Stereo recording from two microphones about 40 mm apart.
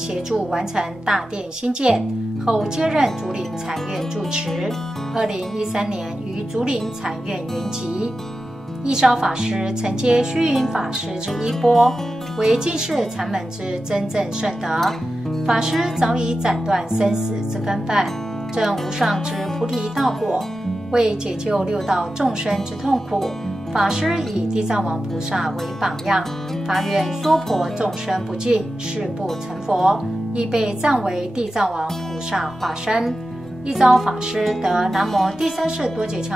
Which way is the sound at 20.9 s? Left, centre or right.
Centre.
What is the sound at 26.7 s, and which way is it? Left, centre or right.
Music, centre.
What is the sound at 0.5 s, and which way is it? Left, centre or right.
A woman's voice, centre.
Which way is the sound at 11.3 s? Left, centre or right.
Centre.